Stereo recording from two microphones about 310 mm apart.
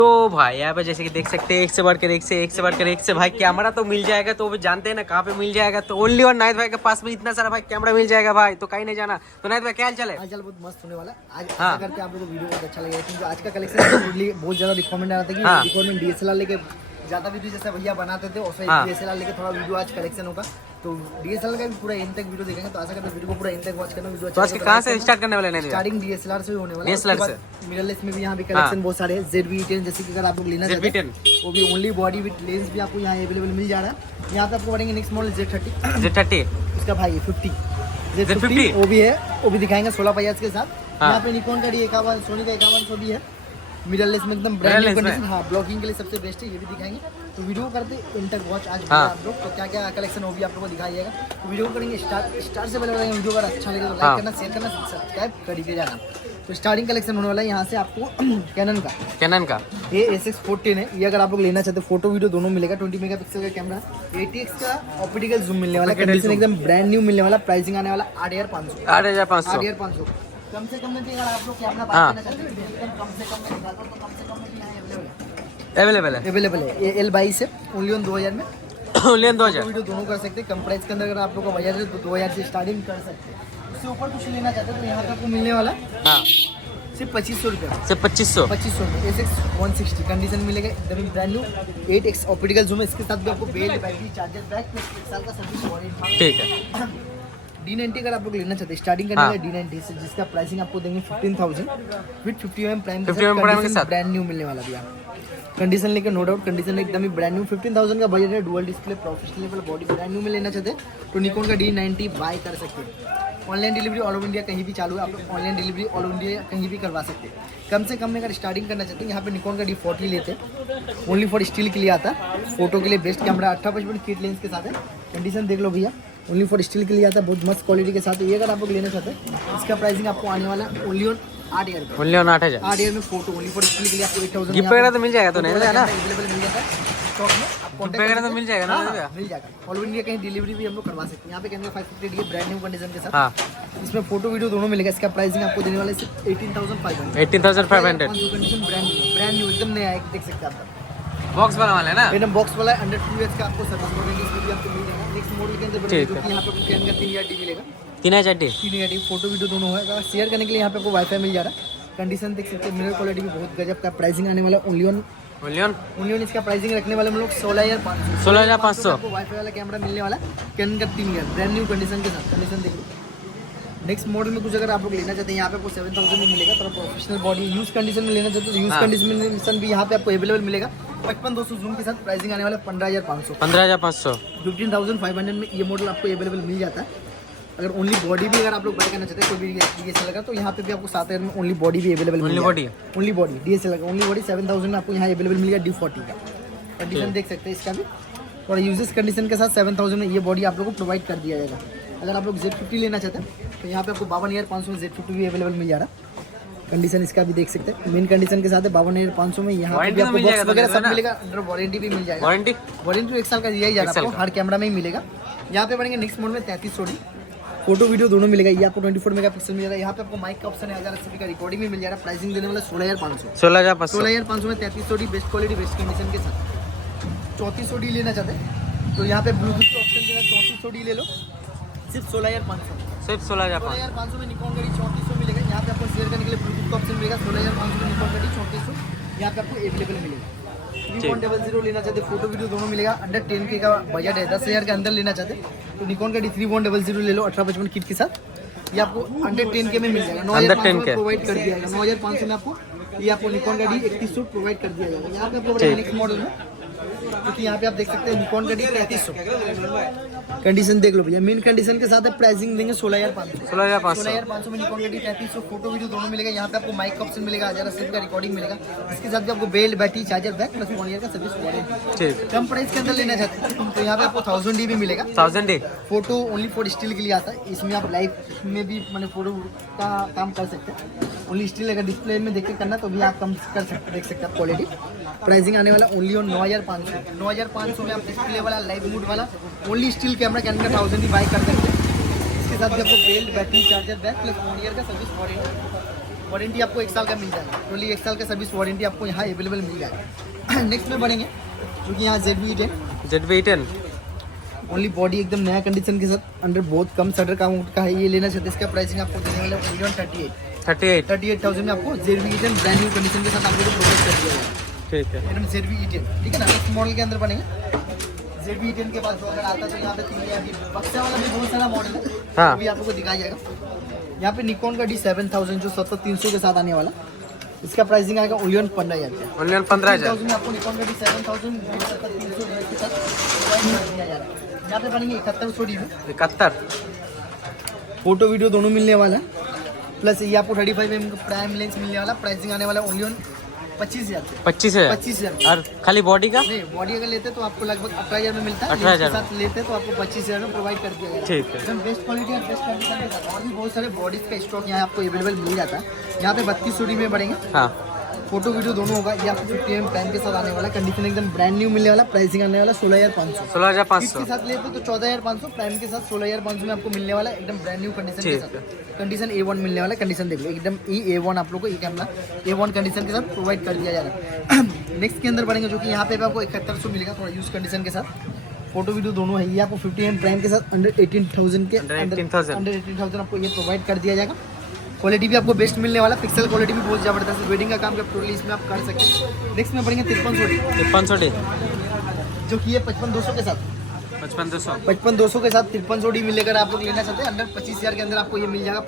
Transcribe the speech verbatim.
तो भाई यहाँ पे जैसे कि देख सकते हैं एक से बढ़कर एक से एक से बढ़कर एक से भाई कैमरा तो मिल जाएगा। तो जानते हैं ना कहाँ पे मिल जाएगा, तो ओनली और नाहिद भाई के पास में इतना सारा भाई कैमरा मिल जाएगा भाई, तो कहीं नहीं जाना। तो नाहिद भाई क्या हाल चले? हाल बहुत मस्त होने वाला आज। हाँ करके आप लोगों को वीडियो बहुत अच्छा लगेगा क्योंकि आज का कलेक्शन बहुत ज्यादा रिकमेंड आ रहा था कि रिकमेंड डीएसएलआर लेके ज्यादा वीडियो जैसे भैया बनाते थे और डीएसएलआर लेके थोड़ा वीडियो आज कलेक्शन होगा। तो डीएसएलआर का भी पूरा एंड तक वीडियो देखेंगे, तो आशा करते हैं वीडियो को पूरा एंड तक वॉच करना। वीडियो तो आज के कहां से स्टार्ट करने वाले हैं? स्टार्टिंग डीएसएलआर से होने वाला है। डीएसएलआर से मिररलेस में भी यहां भी कलेक्शन बहुत सारे हैं। ज़ेड वी टेन जैसे कि अगर आप लोग लेना चाहते हैं वो भी ओनली बॉडी विद लेंस भी आपको यहां अवेलेबल मिल जा रहा है। यहां पे आपको पड़ेंगे next model Z thirty Z thirty उसका भाई फिफ्टी ज़ेड फिफ्टी वो भी है, वो भी दिखाएंगे सोलह पहिया के साथ। यहां पे निकॉन का डी इक्यावन, सोनी का इक्यावन सौ भी है मिररलेस में एकदम ब्रांड न्यू कंडीशन। हाँ ब्लॉगिंग के लिए सबसे बेस्ट है, ये भी दिखाएंगे। तो वीडियो करते इन तक वॉच आज हाँ। आप लोग तो क्या क्या कलेक्शन होगी आप लोगों को दिखाई जाएगा। तो वीडियो को करेंगे स्टार्ट स्टार्ट से पहले बताएंगे वीडियो अगर अच्छा लगे तो लाइक हाँ। करना, शेयर करना, सब्सक्राइब करके जाना। तो स्टार्टिंग कलेक्शन होने वाला है यहाँ से आपको कैनन का कैनन का ये एस एक्स फोर्टीन है। ये अगर आप लोग लेना चाहते हो फोटो वीडियो दोनों मिलेगा। ट्वेंटी मेगा पिक्सल का कैमरा, एटी एक्स का ऑप्टिकल जूम मिलने वाला, कंडीशन एकदम ब्रांड न्यू मिलने वाला। प्राइसिंग आने वाला आठ हजार पाँच सौ आठ हजार पाँच सौ आठ हजार पाँच सौ कम से कम में भी अगर आप लोग कैमरा बात करना चाहते हैं कम से कम में दिखाता हूं तो कम से कम में यहाँ अवेलेबल है अवेलेबल है। ये एल बाईस है ओनली ऑन दो हजार में ओनली ऑन दो हजार वीडियो दोनों कर सकते हैं। कम प्राइस के अंदर अगर आप लोग का बजट है तो दो हजार से स्टार्टिंग कर सकते हैं। इससे ऊपर कुछ लेना चाहते हैं तो यहाँ पे आपको मिलने वाला हाँ सिर्फ पच्चीस सौ रुपया सिर्फ पच्चीस सौ पच्चीस सौ S x one sixty condition मिलेगा एकदम brand new. Eight x optical zoom है, इसके साथ भी आपको bell battery charger back plus एक साल का सर्विस वारंटी। ठीक है। डी नाइंटी अगर आप लोग लेना चाहते हैं स्टार्टिंग करने का डी नाइंटी से जिसका प्राइसिंग आपको देंगे fifteen thousand with fifty M prime के साथ ब्रांड न्यू मिलने वाला भैया। कंडीशन लेके नो डाउट कंडीशन एकदम ही ब्रांड न्यू। फिफ्टीन थाउजेंड का बजट है, dual display professional level body brand new में लेना चाहते हैं तो निकॉन का डी नाइंटी बाय कर सकते हैं। Online delivery all over India कहीं भी चालू है, आप लोग online delivery all over India कहीं भी करवा सकते हैं। कम से कम में अगर स्टार्टिंग करना चाहते हैं यहाँ पे निकॉन का डी फोर्टी लेते हैं ओनली फॉर स्टिल के लिए आता है। फोटो के लिए बेस्ट कैमरा अट्ठारह पचपन किट लेंस के साथ है। कंडीशन देख लो भैया ओनली फॉर स्टिल के लिए आता है, बहुत मस्त क्वालिटी के साथ। ये अगर आप लोग लेना चाहते हैं इसका प्राइसिंग आपको आने वाला है ओनली ऑन आठ हजार ओनली ऑन आठ हजार आठ हजार में फोटो ओनली फॉर स्टिल के लिए आपको एट थाउजेंड गिफ्ट वगैरह तो मिल जाएगा। तो नहीं ना अवेलेबल मिल जाता है स्टॉक में, आप कॉन्टैक्ट वगैरह तो मिल जाएगा ना मिल जाएगा। ऑल ओवर इंडिया कहीं डिलीवरी भी हम लोग करवा सकते हैं। यहाँ पे camera five fifty D brand new condition के साथ इसमें फोटो वीडियो दोनों मिलेगा। इसका प्राइसिंग आपको देने वाले सिर्फ eighteen thousand five hundred eighteen thousand five hundred condition brand new brand new एकदम नया है, देख सकते हैं आप। बॉक्स वाला वाला है ना एकदम बॉक्स वाला है। अंडर टू ईयर्स का आपको सर्विस वारंटी इसमें भी आपको मिल जाएगा। नेक्स्ट मॉडल के अंदर यहाँ पे कैन का तीन हजार डी मिलेगा तीन हजार डी तीन हजार डी फोटो वीडियो दोनों है। अगर शेयर करने के लिए यहाँ पे आपको वाईफाई मिल जा रहा है। कंडीशन देख सकते हैं, मिरर क्वालिटी भी बहुत गजब का। प्राइसिंग आने वाला only on only on only on इसका प्राइसिंग रखने वाले हम लोग सोलह हजार पाँच सौ सोलह हजार पाँच सौ वाईफाई वाला कैमरा मिलने वाला कैन का तीन ईयर ब्रांड न्यू कंडीशन के साथ। कंडीशन देख लो। नेक्स्ट मॉडल में कुछ अगर आप लोग लेना चाहते हैं यहाँ पे आपको सेवन थाउजेंड में मिलेगा। तो प्रोफेशनल बॉडी यूज कंडीशन में लेना चाहते हैं यूज कंडीशन भी यहाँ पे आपको अवेलेबल मिलेगा पचपन दो सौ जूम के साथ। प्राइसिंग आने वाला पंद्रह हजार पाँच सौ पंद्रह हजार पाँच सौ फिफ्टीन थाउजेंड फाइव हंड्रेड में ये मॉडल आपको अवेलेबल मिल जाता है। अगर ओनली बॉडी भी अगर आप लोग बाय करना चाहते हैं कोई भी डीएसएलआर का तो यहाँ पे भी आपको सात हजार में ओनली बॉडी भी available only body only body DSLR का ओनली बॉडी सेवन थाउजेंड में आपको यहाँ अवेलेबल मिलेगा डी फोर्टी का। कंडीशन देख सकते हैं इसका भी और यूजेस कंडीशन के साथ सेवन थाउजेंड में ये बॉडी आप लोग को प्रोवाइड कर दिया जाएगा। अगर आप लोग ज़ेड फिफ्टी लेना चाहते हैं तो यहाँ पे आपको बावन हजार पाँच सौ में ज़ेड फिफ्टी भी अवेलेबल मिल जा रहा है। कंडीशन इसका भी देख सकते हैं, मेन कंडीशन के साथ है बावन हजार पाँच सौ में। यहाँ पे आपको बॉक्स वगैरह सब मिलेगा, अंडर वारंटी भी मिल जाएगा। वारंटी वारंटी एक साल का दिया ही जाएगा आपको, हर कैमरा में ही मिलेगा। यहाँ पे बढ़ेंगे नेक्स्ट मोड में तैंतीस सौ डी, फोटो वीडियो दोनों मिलेगा। ये आपको चौबीस मेगापिक्सल मिल जाएगा। यहाँ पे आपको माइक का ऑप्शन है, हजार अस्सी का रिकॉर्डिंग भी मिल जाएगा। प्राइसिंग देने वाला सोलह हजार पाँच सौ सोलह हजार सोलह हजार पाँच सौ में तैंतीस सौ D best quality best condition के साथ। चौंतीस सौ डी लेना चाहते हैं तो यहाँ पे ब्लूटूथ का ऑप्शन के साथ चौंतीस सौ डी ले लो, सिर्फ सोलह हजार पाँच सौ सिर्फ सोलह हजार सोलह हजार पाँच सौ में निकॉन घड़ी चौंतीस सौ मिलेगा। यहाँ पे आपको शेयर करने के लिए ब्लूटूथ का ऑप्शन मिलेगा, सोलह हजार पाँच सौ में निकॉन घड़ी चौंतीस सौ यहाँ पे आपको अवेलेबल मिलेगा। थ्री पॉइंट डबल जीरो लेना चाहते फोटो वीडियो दोनों मिलेगा। अंडर टेन के का बजट है, दस हजार के अंदर लेना चाहते तो निकॉन घड़ी थ्री पॉइंट डबल जीरो ले लो, अठारह पचपन किट के साथ। ये आपको अंडर टेन के में मिल जाएगा, नौ हजार पाँच सौ प्रोवाइड कर दिया जाएगा। नौ हजार पाँच सौ में आपको ये आपको निकॉन घड़ी इकतीस सौ प्रोवाइड कर दिया जाएगा। यहाँ पे आपको नेक्स्ट मॉडल में क्योंकि यहाँ पे आप देख सकते हैं निकॉन घड़ी पैंतीस सौ कंडीशन देख लो भैया, मेन कंडीशन के साथ है। प्राइसिंग देंगे सोलह हजार पाँच सौ सोलह हजार पाँच सौ सोलह हजार पाँच सौ में निकॉन घड़ी पैंतीस सौ फोटो वीडियो दोनों मिलेगा। यहाँ पे आपको माइक का ऑप्शन मिलेगा, हजार अस्सी का रिकॉर्डिंग मिलेगा। इसके साथ भी आपको belt battery charger back plus one year का सर्विस वारंटी। कम प्राइस के अंदर लेना चाहते हैं तो यहाँ पे आपको थाउजेंड डी भी मिलेगा। Thousand D photo only for still के लिए आता है, इसमें आप लाइव में भी मैंने फोटो का काम कर सकते हैं। ओनली स्टिल अगर डिस्प्ले में देख के करना तो भी आप कम कर सकते देख सकते हैं क्वालिटी। प्राइसिंग आने वाला ओनली ऑन नौ हजार पाँच सौ नौ हजार पाँच सौ में आप डिस्प्ले वाला लाइव मूड वाला ओनली स्टिल कैमरा कैन का थाउजेंड ही बाई कर सकते हैं। इसके साथ भी आपको belt battery charger back plus one year का सर्विस वारंटी वारंटी आपको एक साल का मिल जाएगा। टोटली एक साल का सर्विस वारंटी आपको यहाँ अवेलेबल मिल जाएगा। नेक्स्ट में बढ़ेंगे क्योंकि यहाँ Z V ten Z V ten only body एकदम नया कंडीशन के साथ, अंडर बहुत कम शटर का का है, ये लेना चाहते हैं। इसका प्राइसिंग आपको देने वाले million thirty eight thirty eight thirty eight thousand में आपको Z V ten brand new condition के साथ आपको प्रोवाइड कर दिया जाएगा। ठीक है मैडम जेड वी टेन ठीक है ना। नेक्स्ट मॉडल के अंदर बनेंगे जेड वी टेन के पास जो अगर आता है तो यहाँ पे तीन अभी बक्सा वाला भी बहुत सारा मॉडल है, हाँ भी आपको दिखाया जाएगा। यहाँ पे निकॉन का डी सेवन थाउजेंड जो सत्तर तीन सौ के साथ आने वाला, इसका प्राइसिंग आएगा ओनली पंद्रह हजार ओनली पंद्रह हजार में आपको निकॉन का डी सेवन थाउजेंड सत्तर तीन सौ के साथ दिया जा रहा है। यहाँ पे बनेंगे इकहत्तर सौ डी में इकहत्तर फोटो वीडियो दोनों मिलने वाला है, प्लस ये आपको thirty five M prime lens मिलने वाला। प्राइसिंग आने वाला ओनली ऑन पच्चीस हजार पच्चीस हजार पच्चीस हजार और खाली बॉडी का नहीं, बॉडी अगर लेते तो आपको लगभग अठारह हजार में मिलता है। अठारह हजार साथ लेते तो आपको पच्चीस हजार में प्रोवाइड कर दिया जाएगा। ठीक है बेस्ट क्वालिटी और बेस्ट कंडीशन के साथ और भी बहुत सारे बॉडीज का स्टॉक यहाँ आपको अवेलेबल मिल जाता है। यहाँ पे बत्तीस सौ डी में बढ़ेंगे, हाँ फोटो वीडियो दोनों होगा। ये आपको फिफ्टी एम प्राइम के साथ आने वाला, कंडीशन एकदम ब्रांड न्यू मिलने वाला। प्राइसिंग आने वाला सोलह हजार पाँच सौ सोलह हजार पाँच सौ के साथ लेते तो चौदह हजार पाँच सौ प्राइम के साथ सोलह हजार पाँच सौ में आपको मिलने वाला एकदम ब्रांड न्यू कंडीशन के साथ। कंडीशन ए वन मिलने वाला, कंडीशन देख लो एकदम ई ए वन आप लोग को ये कैमरा ए वन कंडीशन के साथ प्रोवाइड कर दिया जा रहा है। नेक्स्ट के अंदर बढ़ेंगे जो कि यहाँ पे आपको इकहत्तर सौ मिलेगा थोड़ा यूज कंडीशन के साथ, फोटो वीडियो दोनों है। ये आपको फिफ्टी एम प्राइम के साथ अंडर एटीन थाउजेंड के अंडर एटीन थाउजेंड आपको ये प्रोवाइड कर दिया जाएगा। क्वालिटी भी आपको बेस्ट मिलने वाला, पिक्सल क्वालिटी भी बहुत ज़बरदस्त है। वेडिंग का काम का टोटली इसमें आप कर सकते हैं। नेक्स्ट में बढ़ेंगे तिरपन सौ डी तिरपन सौ डी जो कि ये पचपन दो सौ के साथ पचपन दो सौ पचपन दो सौ के साथ तिरपन सौ डी मिलेकर आप लोग लेना चाहते हैं। अंडर पच्चीस हजार के अंदर आपको ये मिल जाएगा।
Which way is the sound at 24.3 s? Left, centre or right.
Centre.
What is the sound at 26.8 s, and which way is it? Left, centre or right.
Speech, centre.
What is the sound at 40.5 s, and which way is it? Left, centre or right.
Speech, centre.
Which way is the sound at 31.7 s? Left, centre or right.
Centre.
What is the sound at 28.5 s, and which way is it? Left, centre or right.
Speech, centre.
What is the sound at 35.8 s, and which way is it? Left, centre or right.
Speech, centre.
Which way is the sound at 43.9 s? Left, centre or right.
Centre.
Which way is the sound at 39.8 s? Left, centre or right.
Centre.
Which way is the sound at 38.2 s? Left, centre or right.
Centre.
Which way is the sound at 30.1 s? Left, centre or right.
Left.